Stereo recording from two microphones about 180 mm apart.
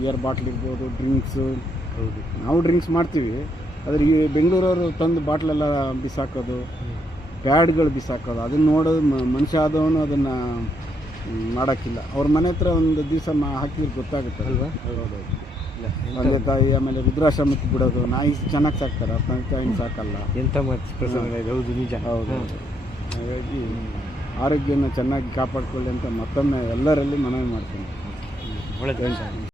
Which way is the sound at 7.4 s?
25° left (ahead or behind).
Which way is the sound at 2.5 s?
20° left (ahead or behind).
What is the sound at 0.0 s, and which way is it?
A man's voice, 25° left (ahead or behind).